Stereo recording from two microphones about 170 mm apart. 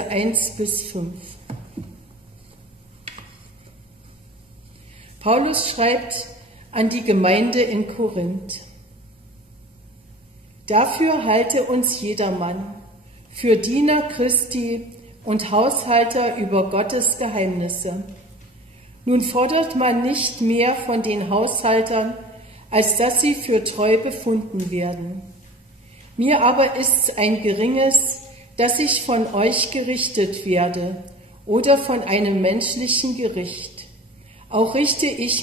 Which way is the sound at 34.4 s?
30° right (ahead or behind).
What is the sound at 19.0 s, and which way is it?
A woman's voice, 35° right (ahead or behind).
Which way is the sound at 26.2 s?
30° right (ahead or behind).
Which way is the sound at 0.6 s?
35° right (ahead or behind).